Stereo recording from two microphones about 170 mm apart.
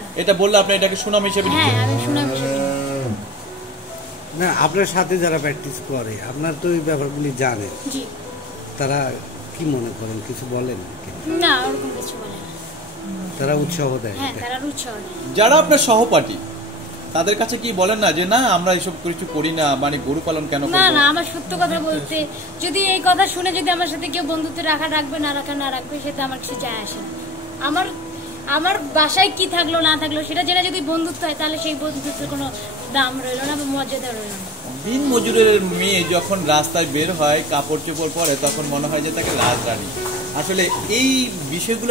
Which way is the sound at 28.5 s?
15° right (ahead or behind).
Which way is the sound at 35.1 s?
40° right (ahead or behind).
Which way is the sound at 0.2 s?
45° right (ahead or behind).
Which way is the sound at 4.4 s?
60° left (ahead or behind).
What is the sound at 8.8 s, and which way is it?
Speech, 65° left (ahead or behind).